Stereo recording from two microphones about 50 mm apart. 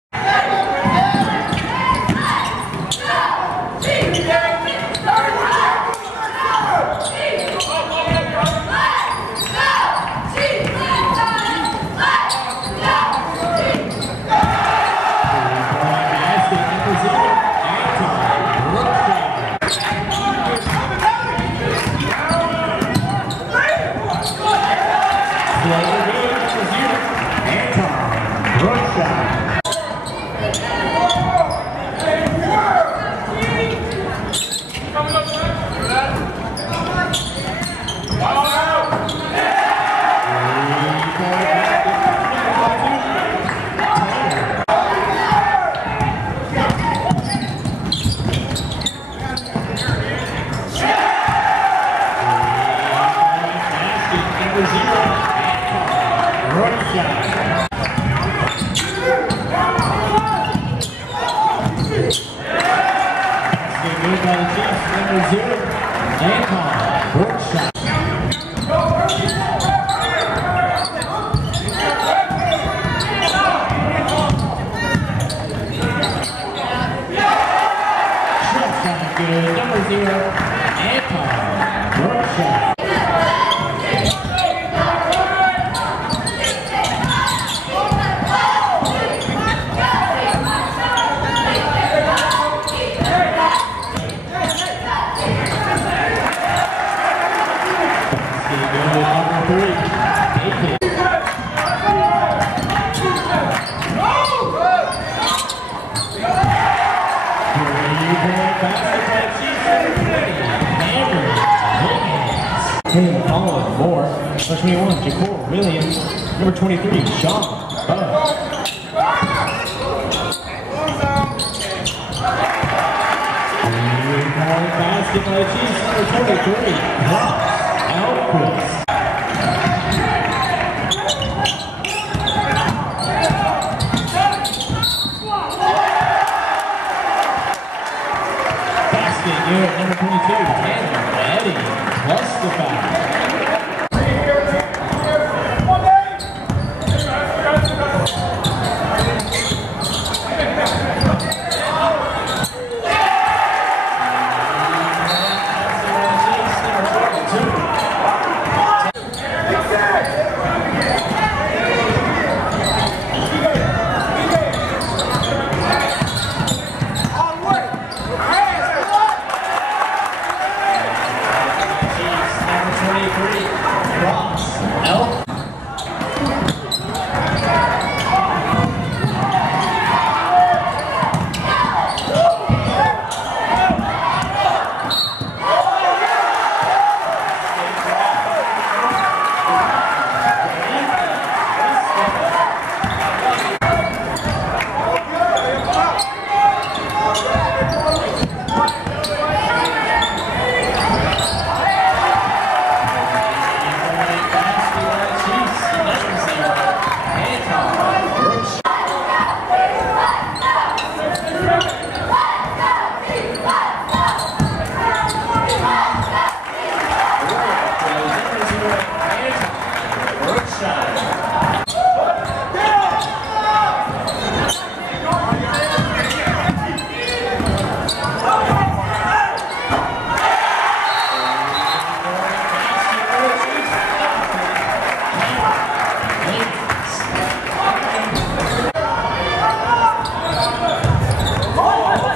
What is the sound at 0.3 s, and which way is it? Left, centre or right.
Basketball bounce, centre.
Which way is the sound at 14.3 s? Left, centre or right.
Centre.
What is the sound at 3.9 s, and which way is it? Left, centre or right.
Basketball bounce, centre.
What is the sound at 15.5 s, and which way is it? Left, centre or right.
Music, centre.